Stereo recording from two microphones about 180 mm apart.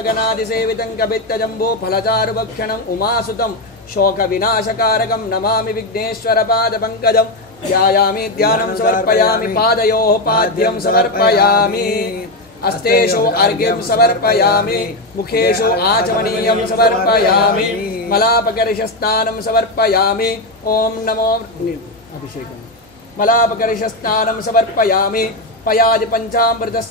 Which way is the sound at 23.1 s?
50° left (ahead or behind).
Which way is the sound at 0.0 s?
55° left (ahead or behind).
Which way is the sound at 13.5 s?
55° left (ahead or behind).